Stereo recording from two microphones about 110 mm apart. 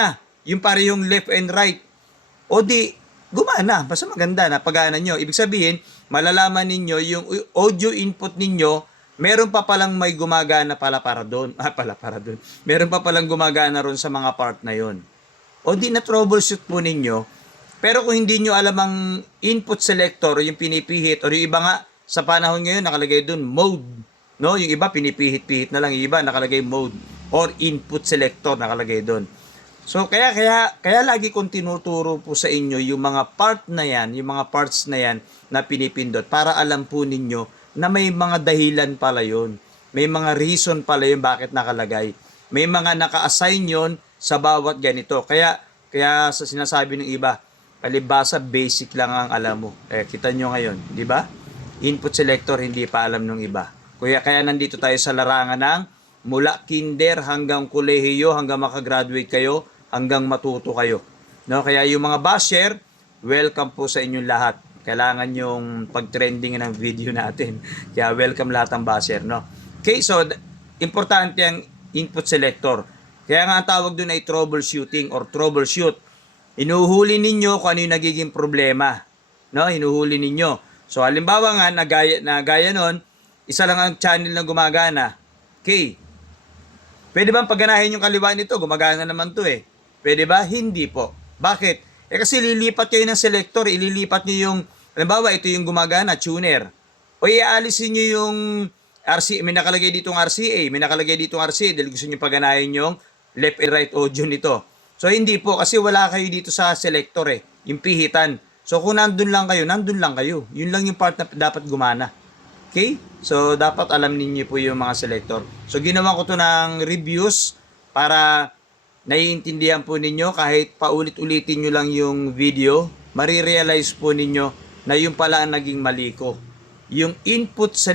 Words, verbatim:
yung parehong left and right, o di, gumana, basta maganda na pagana nyo. Ibig sabihin, malalaman ninyo yung audio input ninyo, meron pa palang may gumagana pala para doon. Ah, pala para doon. Meron pa palang gumagana ron sa mga part na yon. O di na troubleshoot po ninyo. Pero kung hindi nyo alam ang input selector, yung pinipihit, o yung iba nga, sa panahon ngayon, nakalagay doon, mode. No? Yung iba, pinipihit-pihit na lang. Yung iba, nakalagay mode. Or input selector, nakalagay doon. So, kaya, kaya, kaya lagi kong tinuturo po sa inyo yung mga part na yan, yung mga parts na yan na pinipindot para alam po ninyo na may mga dahilan pala yun. May mga reason pala yun bakit nakalagay. May mga naka-assign yun sa bawat ganito. Kaya, kaya sa sinasabi ng iba, palibasa basic lang ang alam mo. Eh, kita nyo ngayon, di ba? Input selector, hindi pa alam ng iba. Kaya, kaya nandito tayo sa larangan ng mula kinder hanggang kolehiyo, hanggang makagraduate kayo, hanggang matuto kayo. No? Kaya yung mga basher, welcome po sa inyong lahat. Kailangan yung pag-trending ng video natin. Kaya welcome lahat ng basher. No? Okay, so importante ang input selector. Kaya nga ang tawag doon ay troubleshooting or troubleshoot. Inuhuli ninyo kung ano yung nagiging problema. No? Inuhuli ninyo. So halimbawa nga, na gaya, na gaya nun, isa lang ang channel na gumagana. Okay. Pwede bang pagganahin yung kaliwa nito? Gumagana naman to eh. Pwede ba? Hindi po. Bakit? Eh kasi lilipat kayo ng selector. Ililipat nyo yung, halimbawa ito yung gumagana, tuner. O ialisin nyo yung R C A. May nakalagay ditong R C A. May nakalagay ditong R C A. Dahil gusto nyo pagganahin yung left and right audio nito. So hindi po. Kasi wala kayo dito sa selector eh. Yung pihitan. So kung nandun lang kayo, nandun lang kayo. Yun lang yung part na dapat gumana. Okay? So, dapat alam ninyo po yung mga selector. So, ginawa ko to ng reviews para naiintindihan po ninyo kahit paulit-ulitin nyo lang yung video, marirealize po ninyo na yung pala ang naging mali ko. Yung input sa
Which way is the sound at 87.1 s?
30° left (ahead or behind).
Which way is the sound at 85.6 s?
30° left (ahead or behind).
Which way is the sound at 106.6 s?
35° left (ahead or behind).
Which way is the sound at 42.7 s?
35° left (ahead or behind).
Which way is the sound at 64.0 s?
35° left (ahead or behind).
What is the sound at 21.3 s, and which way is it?
Speech, 35° left (ahead or behind).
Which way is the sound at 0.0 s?
35° left (ahead or behind).